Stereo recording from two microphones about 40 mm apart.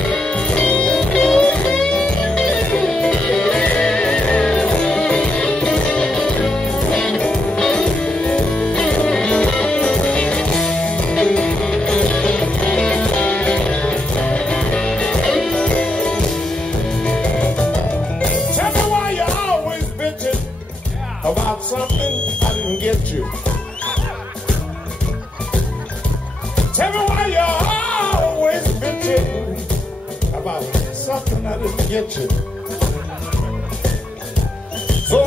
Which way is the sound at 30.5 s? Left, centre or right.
Left.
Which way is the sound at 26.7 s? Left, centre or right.
Left.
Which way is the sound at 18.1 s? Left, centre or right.
Left.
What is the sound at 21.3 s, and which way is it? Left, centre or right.
Music, left.